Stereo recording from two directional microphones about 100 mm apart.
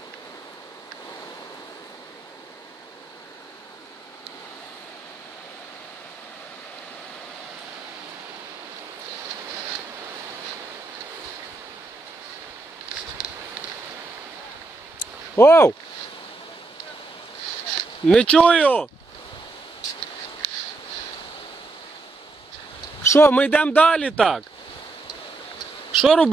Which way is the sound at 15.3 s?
25° left (ahead or behind).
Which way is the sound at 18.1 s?
10° left (ahead or behind).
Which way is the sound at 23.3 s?
15° left (ahead or behind).